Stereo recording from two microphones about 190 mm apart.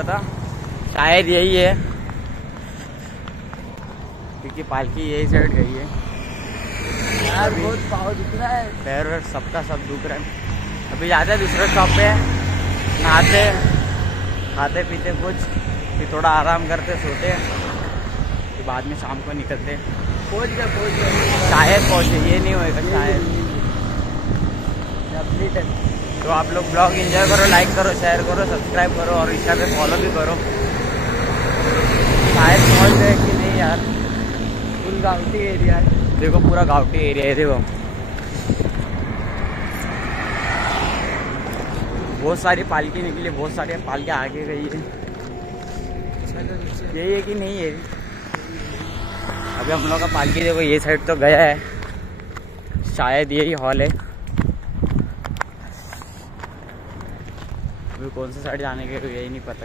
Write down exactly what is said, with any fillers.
था शायद यही है, क्योंकि पालकी यही साइड गई है यार। बहुत पाव दुख रहा है, पैर वैर सबका सब दुख रहा है। अभी जाते हैं दूसरे शॉप पे, नहाते खाते पीते कुछ, फिर थोड़ा आराम करते सोते, फिर बाद में शाम को निकलते। पहुँच गए पहुँच गए शायद पहुँचे, ये नहीं होएगा शायद। तो आप लोग ब्लॉग एंजॉय करो, लाइक करो, शेयर करो, सब्सक्राइब करो और इंस्टा पे फॉलो भी करो। शायद पहुँच गए कि नहीं यार, फुल गाँवटी एरिया है, देखो पूरा गाँवटी एरिया है। देखो बहुत सारी पालकी निकली, बहुत सारी पालकी आगे गई है। यही है कि नहीं है? अभी हम लोग का पालकी देखो ये साइड तो गया है, शायद यही हॉल है। अभी कौन सी साइड जाने के यही नहीं पता।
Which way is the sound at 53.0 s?
5° left (ahead or behind).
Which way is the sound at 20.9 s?
60° left (ahead or behind).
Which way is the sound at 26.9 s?
55° left (ahead or behind).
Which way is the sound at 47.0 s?
10° right (ahead or behind).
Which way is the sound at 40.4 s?
15° left (ahead or behind).